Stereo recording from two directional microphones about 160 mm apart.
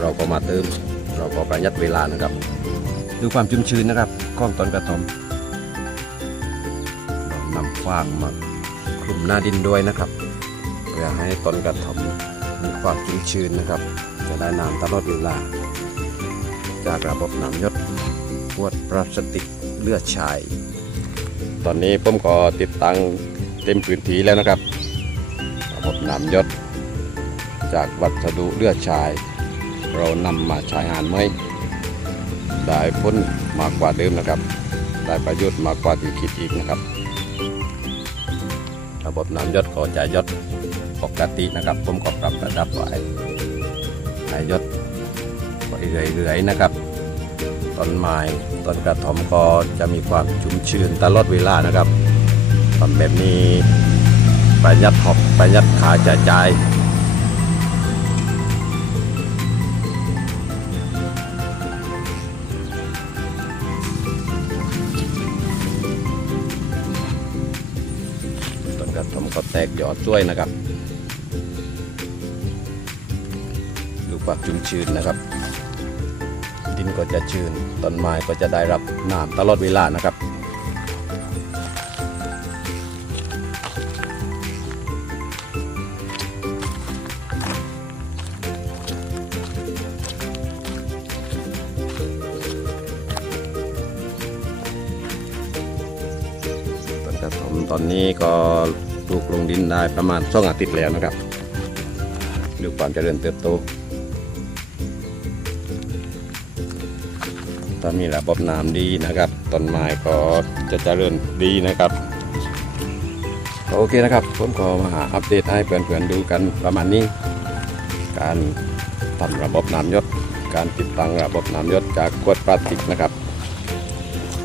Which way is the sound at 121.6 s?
5° right (ahead or behind).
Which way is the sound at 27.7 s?
Centre (ahead or behind).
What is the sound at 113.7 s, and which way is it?
Speech, 10° right (ahead or behind).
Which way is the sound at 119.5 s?
5° right (ahead or behind).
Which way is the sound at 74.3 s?
5° right (ahead or behind).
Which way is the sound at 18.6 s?
10° right (ahead or behind).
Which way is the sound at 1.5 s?
5° right (ahead or behind).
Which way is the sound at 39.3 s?
5° right (ahead or behind).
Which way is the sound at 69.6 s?
5° right (ahead or behind).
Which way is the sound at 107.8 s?
Centre (ahead or behind).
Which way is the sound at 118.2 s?
10° right (ahead or behind).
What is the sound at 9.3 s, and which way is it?
Speech, 10° right (ahead or behind).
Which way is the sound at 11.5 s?
15° right (ahead or behind).